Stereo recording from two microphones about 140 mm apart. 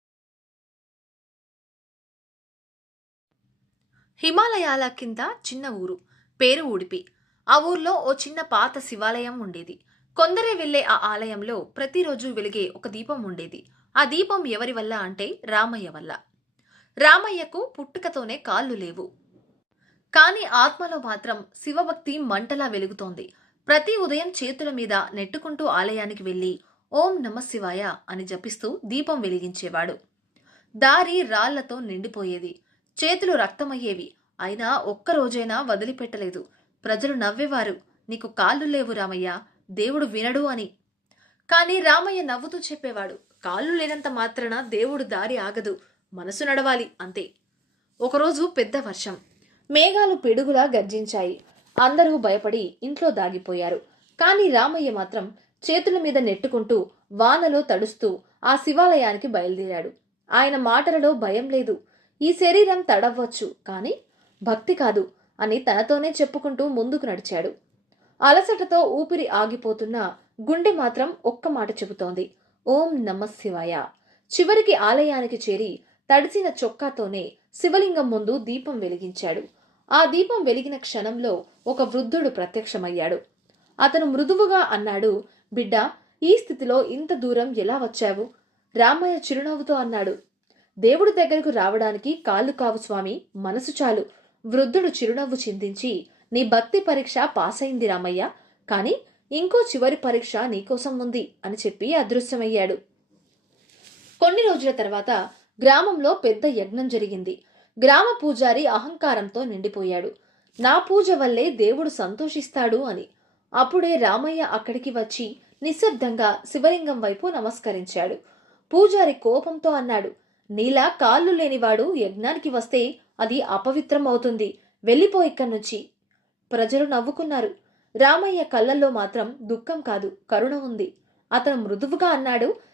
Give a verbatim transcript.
హిమాలయాల కింద చిన్న ఊరు, పేరు ఉడిపి. ఆ ఊర్లో ఓ చిన్న పాత శివాలయం ఉండేది. కొందరే వెళ్లే ఆ ఆలయంలో ప్రతిరోజు వెలిగే ఒక దీపం ఉండేది. ఆ దీపం ఎవరి వల్ల అంటే రామయ్య వల్ల. రామయ్యకు పుట్టుకతోనే కాళ్ళు లేవు, కాని ఆత్మలో మాత్రం శివభక్తి మంటలా వెలుగుతోంది. ప్రతి ఉదయం చేతుల మీద నెట్టుకుంటూ ఆలయానికి వెళ్లి ఓం నమ శివాయ అని జపిస్తూ దీపం వెలిగించేవాడు. దారి రాళ్లతో నిండిపోయేది, చేతులు రక్తమయ్యేవి. అయినా ఒక్కరోజైనా వదిలిపెట్టలేదు. ప్రజలు నవ్వేవారు, నీకు కాళ్ళు లేవు రామయ్య, దేవుడు వినడు అని. కాని రామయ్య నవ్వుతూ చెప్పేవాడు, కాళ్ళు లేనంత మాత్రాన దేవుడు దారి ఆగదు, మనసు నడవాలి అంతే. ఒకరోజు పెద్ద వర్షం, మేఘాలు పిడుగులా గర్జించాయి. అందరూ భయపడి ఇంట్లో దాగిపోయారు. కాని రామయ్య మాత్రం చేతుల మీద నెట్టుకుంటూ వానలో తడుస్తూ ఆ శివాలయానికి బయలుదేరాడు. ఆయన మాటలలో భయం లేదు. ఈ శరీరం తడవ్వచ్చు, కాని భక్తి కాదు అని తనతోనే చెప్పుకుంటూ ముందుకు నడిచాడు. అలసటతో ఊపిరి ఆగిపోతున్న గుండె మాత్రం ఒక్క మాట చెబుతోంది, ఓం నమ శివాయ. చివరికి ఆలయానికి చేరి తడిసిన చొక్కాతోనే శివలింగం ముందు దీపం వెలిగించాడు. ఆ దీపం వెలిగిన క్షణంలో ఒక వృద్ధుడు ప్రత్యక్షమయ్యాడు. అతను మృదువుగా అన్నాడు, బిడ్డ, ఈ స్థితిలో ఇంత దూరం ఎలా వచ్చావు? రామయ్య చిరునవ్వుతో అన్నాడు, దేవుడి దగ్గరకు రావడానికి కాళ్ళు కావు స్వామి, మనసు చాలు. వృద్ధుడు చిరునవ్వు చిందించి, నీ భక్తి పరీక్ష పాస్ అయింది రామయ్య, కాని ఇంకో చివరి పరీక్ష నీకోసం ఉంది అని చెప్పి అదృశ్యమయ్యాడు. కొన్ని రోజుల తర్వాత గ్రామంలో పెద్ద యజ్ఞం జరిగింది. గ్రామ పూజారి అహంకారంతో నిండిపోయాడు. నా పూజ వల్లే దేవుడు సంతోషిస్తాడు అని. అప్పుడే రామయ్య అక్కడికి వచ్చి నిశ్శబ్దంగా శివలింగం వైపు నమస్కరించాడు. పూజారి కోపంతో అన్నాడు, నీలా కాళ్ళు లేనివాడు యజ్ఞానికి వస్తే అది అపవిత్రం అవుతుంది, వెళ్ళిపో ఇక్కడి నుంచి. ప్రజలు నవ్వుకున్నారు. రామయ్య కళ్ళల్లో మాత్రం దుఃఖం కాదు, కరుణ ఉంది. అతను మృదువుగా అన్నాడు,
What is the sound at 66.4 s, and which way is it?
A woman's voice, 20° right (ahead or behind).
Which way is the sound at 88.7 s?
25° right (ahead or behind).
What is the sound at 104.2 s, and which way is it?
Speech, 45° right (ahead or behind).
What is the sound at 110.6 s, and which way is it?
A woman's voice, 20° right (ahead or behind).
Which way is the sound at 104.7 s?
30° right (ahead or behind).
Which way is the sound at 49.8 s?
20° right (ahead or behind).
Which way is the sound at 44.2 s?
5° left (ahead or behind).